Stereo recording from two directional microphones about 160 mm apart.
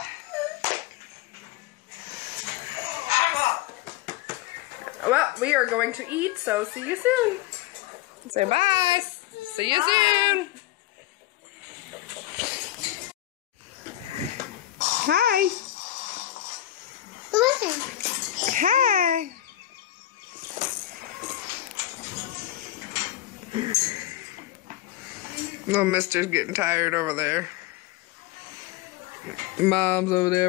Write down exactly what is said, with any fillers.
Well, we are going to eat, so see you soon. Say bye. See you bye. soon. Hi. Hi. Little mister's getting tired over there. Mom's over there.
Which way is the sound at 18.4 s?
55° right (ahead or behind).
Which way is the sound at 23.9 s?
20° right (ahead or behind).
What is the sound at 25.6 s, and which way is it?
Speech, 10° right (ahead or behind).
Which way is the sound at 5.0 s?
10° right (ahead or behind).